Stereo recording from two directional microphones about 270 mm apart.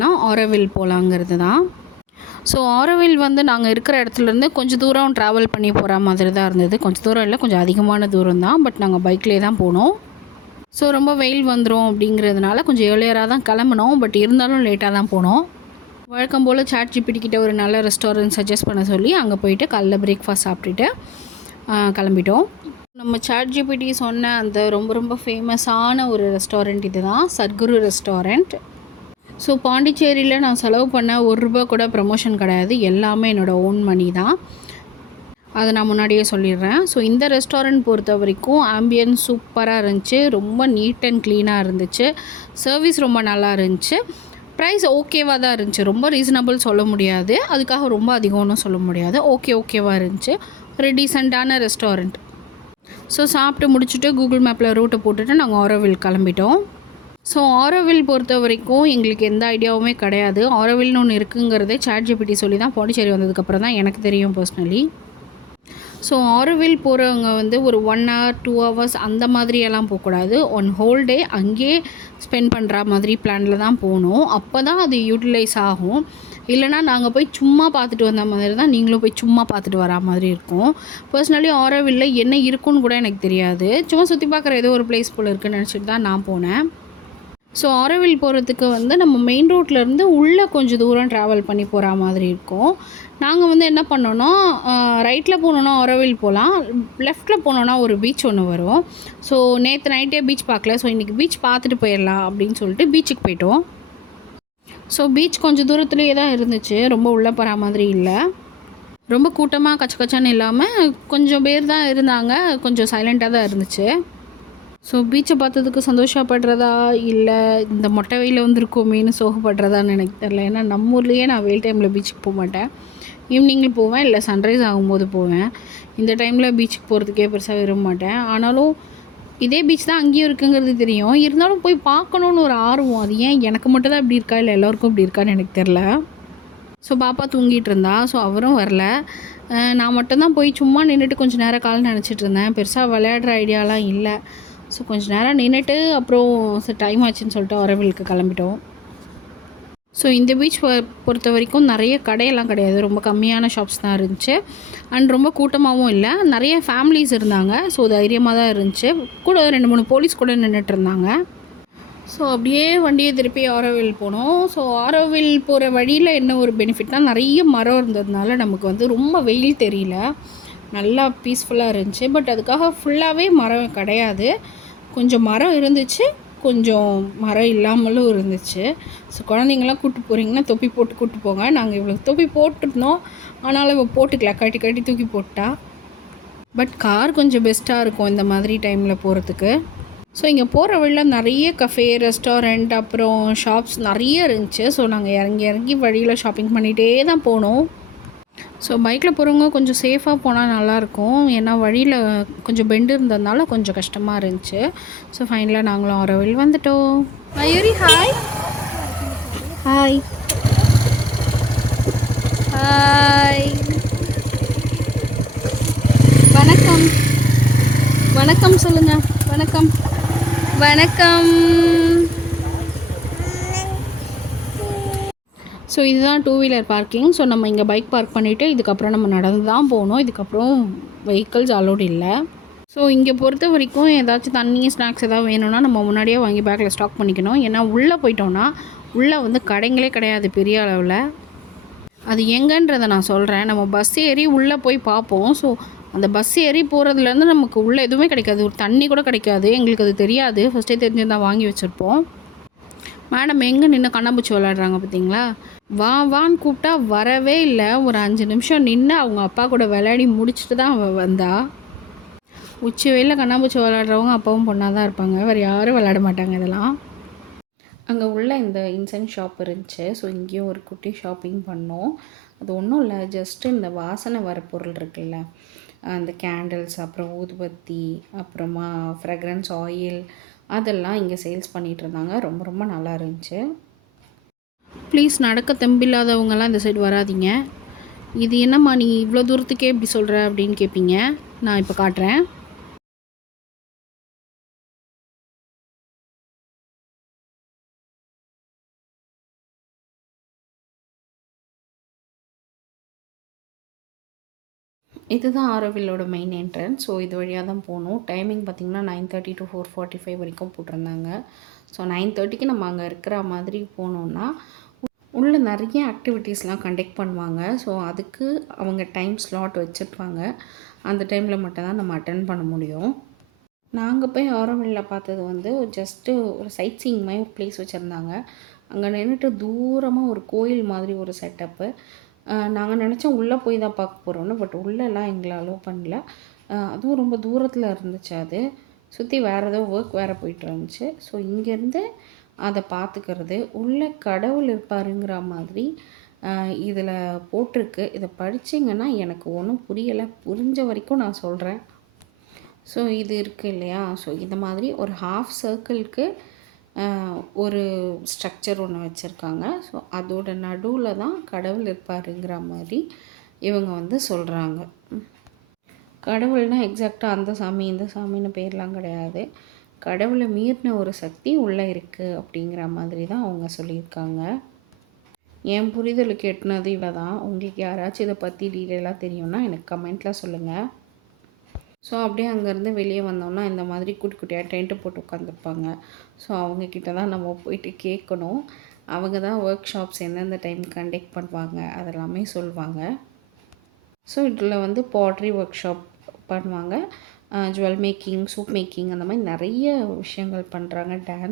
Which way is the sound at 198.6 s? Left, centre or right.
Left.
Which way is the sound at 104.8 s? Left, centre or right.
Left.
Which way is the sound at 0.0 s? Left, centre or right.
Left.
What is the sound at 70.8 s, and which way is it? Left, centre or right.
A woman's voice, left.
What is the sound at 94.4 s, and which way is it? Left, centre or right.
Speech, left.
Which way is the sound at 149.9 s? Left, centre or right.
Left.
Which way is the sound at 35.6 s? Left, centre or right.
Left.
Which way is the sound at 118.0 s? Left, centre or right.
Left.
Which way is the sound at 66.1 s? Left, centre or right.
Left.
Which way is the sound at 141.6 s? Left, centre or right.
Left.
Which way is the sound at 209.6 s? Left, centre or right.
Centre.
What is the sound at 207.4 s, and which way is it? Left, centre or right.
A woman's voice, centre.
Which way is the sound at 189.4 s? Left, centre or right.
Left.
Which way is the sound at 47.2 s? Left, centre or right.
Left.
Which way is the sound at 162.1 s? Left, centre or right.
Centre.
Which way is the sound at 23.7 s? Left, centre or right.
Left.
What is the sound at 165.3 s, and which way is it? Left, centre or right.
Speech, left.